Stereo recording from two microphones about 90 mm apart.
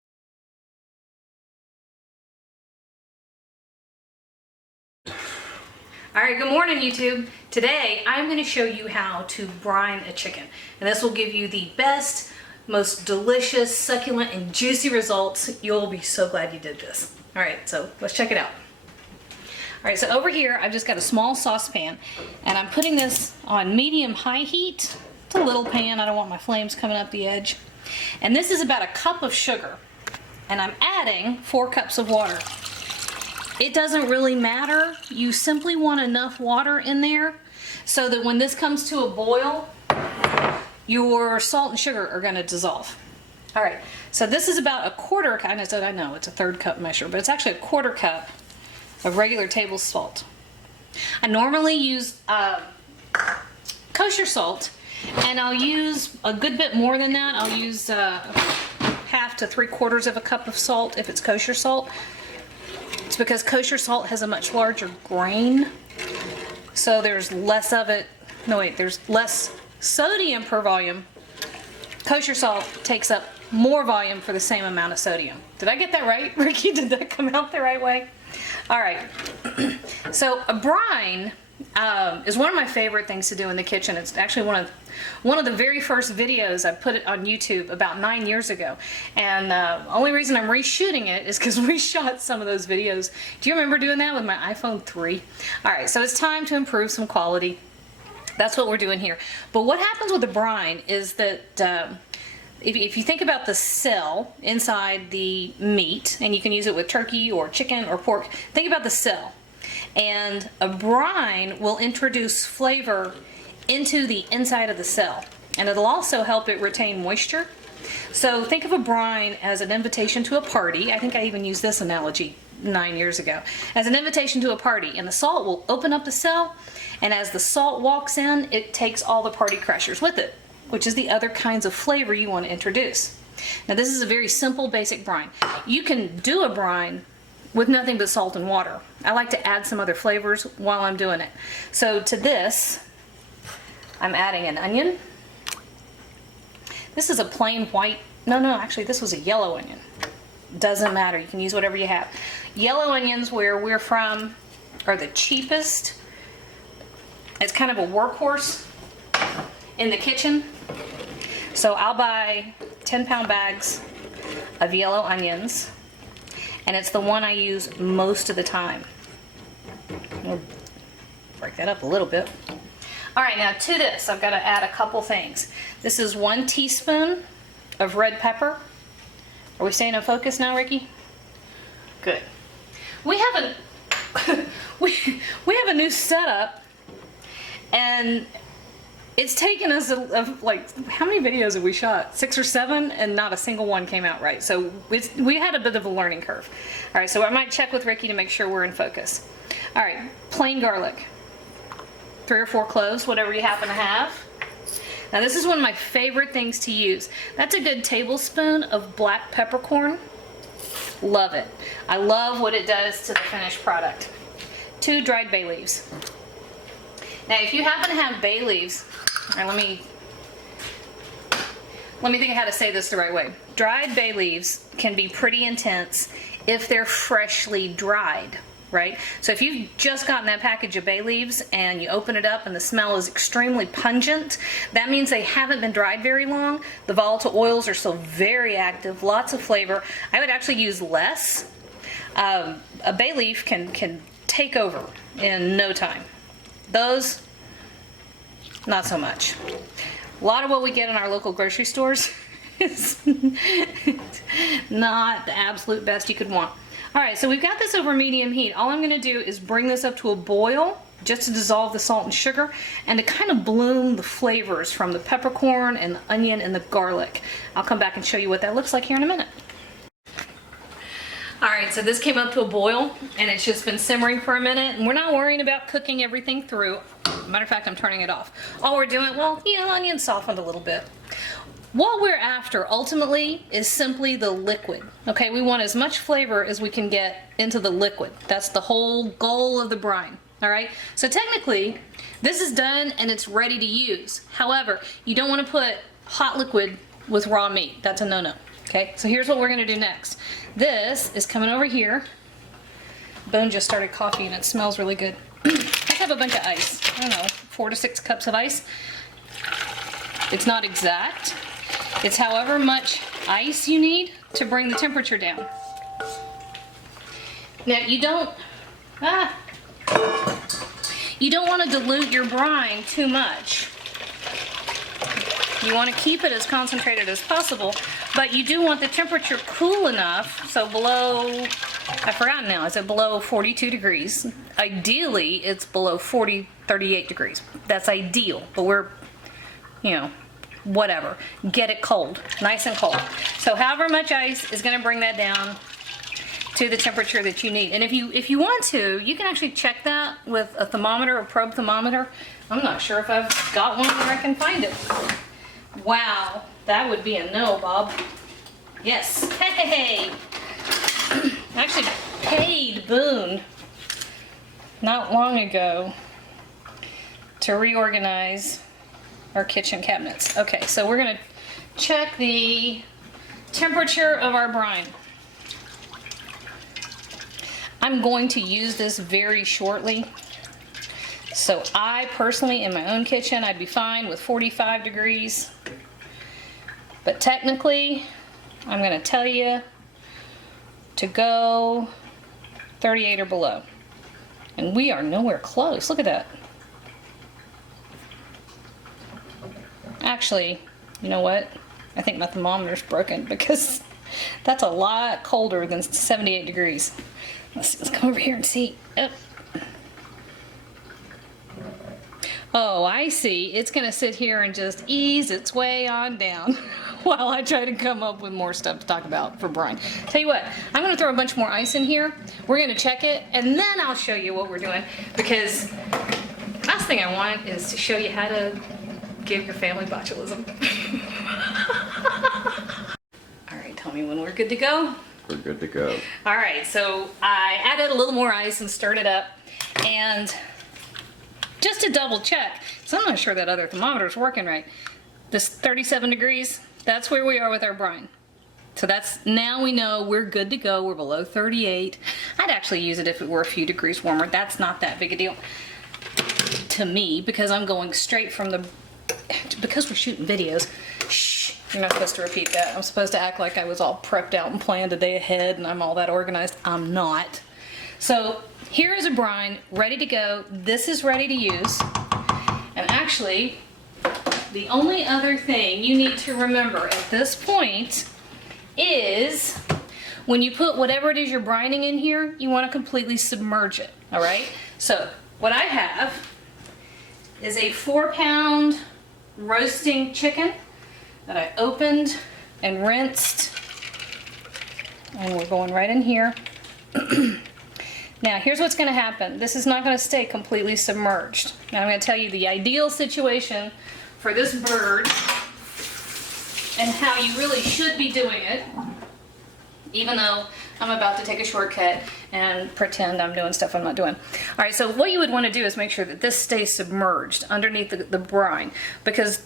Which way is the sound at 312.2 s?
60° right (ahead or behind).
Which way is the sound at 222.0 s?
30° right (ahead or behind).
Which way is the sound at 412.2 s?
55° right (ahead or behind).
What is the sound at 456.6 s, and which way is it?
Speech, 50° right (ahead or behind).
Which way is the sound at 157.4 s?
30° right (ahead or behind).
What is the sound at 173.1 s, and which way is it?
A woman's voice, 20° right (ahead or behind).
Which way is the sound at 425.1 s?
5° right (ahead or behind).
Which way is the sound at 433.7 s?
5° right (ahead or behind).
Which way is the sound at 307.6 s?
50° right (ahead or behind).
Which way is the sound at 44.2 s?
35° right (ahead or behind).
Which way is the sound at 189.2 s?
35° right (ahead or behind).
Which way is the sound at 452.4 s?
50° right (ahead or behind).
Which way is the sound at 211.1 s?
40° right (ahead or behind).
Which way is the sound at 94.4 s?
40° right (ahead or behind).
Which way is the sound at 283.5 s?
40° right (ahead or behind).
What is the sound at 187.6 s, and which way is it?
Speech, 35° right (ahead or behind).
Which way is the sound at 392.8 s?
50° right (ahead or behind).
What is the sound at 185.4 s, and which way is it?
Speech, 35° right (ahead or behind).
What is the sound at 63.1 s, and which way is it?
Speech, 40° right (ahead or behind).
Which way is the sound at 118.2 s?
30° right (ahead or behind).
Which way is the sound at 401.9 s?
45° right (ahead or behind).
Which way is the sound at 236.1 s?
25° right (ahead or behind).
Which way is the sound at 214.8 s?
45° right (ahead or behind).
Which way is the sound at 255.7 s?
45° right (ahead or behind).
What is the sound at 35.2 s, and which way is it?
A woman's voice, 40° right (ahead or behind).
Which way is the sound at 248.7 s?
30° right (ahead or behind).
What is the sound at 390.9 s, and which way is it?
A woman's voice, 50° right (ahead or behind).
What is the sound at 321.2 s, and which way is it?
Speech, 55° right (ahead or behind).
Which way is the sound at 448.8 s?
60° right (ahead or behind).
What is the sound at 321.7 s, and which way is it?
Speech, 30° right (ahead or behind).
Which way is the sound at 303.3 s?
35° right (ahead or behind).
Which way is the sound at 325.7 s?
30° right (ahead or behind).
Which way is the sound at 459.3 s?
45° right (ahead or behind).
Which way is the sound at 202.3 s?
40° right (ahead or behind).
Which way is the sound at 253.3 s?
35° right (ahead or behind).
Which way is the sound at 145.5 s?
5° right (ahead or behind).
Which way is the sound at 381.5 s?
50° right (ahead or behind).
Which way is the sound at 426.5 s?
5° right (ahead or behind).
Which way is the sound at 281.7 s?
50° right (ahead or behind).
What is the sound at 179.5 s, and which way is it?
Speech, 40° right (ahead or behind).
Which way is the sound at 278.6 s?
35° right (ahead or behind).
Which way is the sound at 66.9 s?
40° right (ahead or behind).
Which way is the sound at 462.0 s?
35° right (ahead or behind).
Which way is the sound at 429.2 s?
Centre (ahead or behind).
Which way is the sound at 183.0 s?
30° right (ahead or behind).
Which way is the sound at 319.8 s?
20° right (ahead or behind).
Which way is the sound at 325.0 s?
Centre (ahead or behind).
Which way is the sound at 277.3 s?
60° right (ahead or behind).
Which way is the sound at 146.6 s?
35° right (ahead or behind).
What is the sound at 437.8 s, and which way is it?
A woman's voice, 20° right (ahead or behind).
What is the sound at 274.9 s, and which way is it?
Speech, 45° right (ahead or behind).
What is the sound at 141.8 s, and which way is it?
A woman's voice, 35° right (ahead or behind).